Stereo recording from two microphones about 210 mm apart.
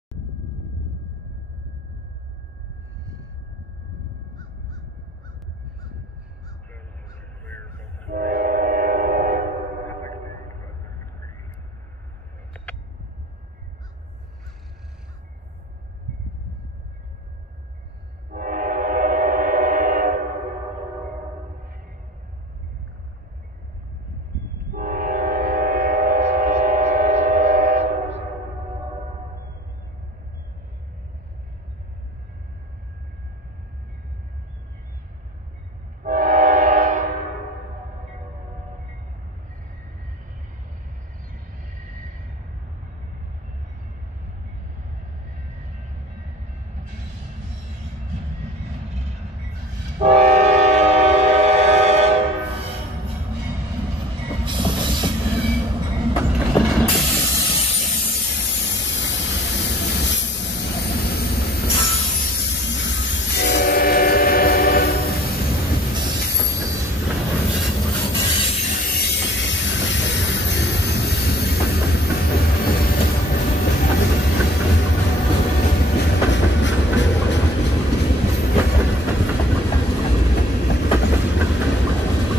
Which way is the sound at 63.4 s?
50° left (ahead or behind).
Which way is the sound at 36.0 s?
40° right (ahead or behind).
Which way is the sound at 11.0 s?
10° left (ahead or behind).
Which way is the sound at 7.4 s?
10° left (ahead or behind).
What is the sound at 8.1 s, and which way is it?
Train, 40° right (ahead or behind).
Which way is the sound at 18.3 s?
40° right (ahead or behind).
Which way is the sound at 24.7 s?
40° right (ahead or behind).